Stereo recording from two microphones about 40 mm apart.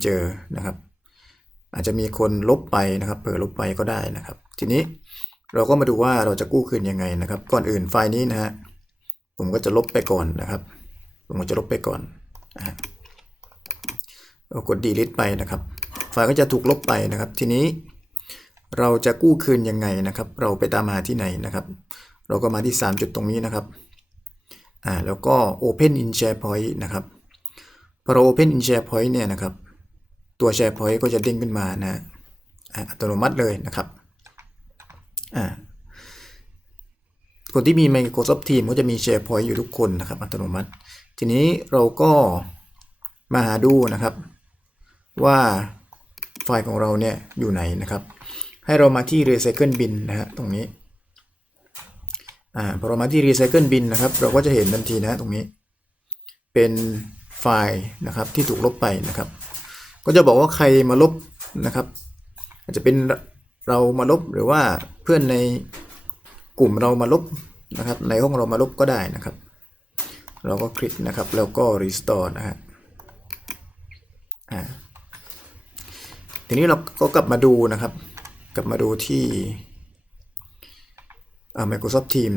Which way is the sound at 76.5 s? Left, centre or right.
Centre.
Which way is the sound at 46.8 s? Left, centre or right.
Centre.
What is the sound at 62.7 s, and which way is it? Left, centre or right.
Speech, centre.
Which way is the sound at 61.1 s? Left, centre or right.
Right.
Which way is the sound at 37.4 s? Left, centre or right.
Centre.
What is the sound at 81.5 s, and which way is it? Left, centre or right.
Speech, centre.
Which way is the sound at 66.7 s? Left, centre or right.
Centre.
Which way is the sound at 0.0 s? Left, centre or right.
Centre.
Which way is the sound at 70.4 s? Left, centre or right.
Centre.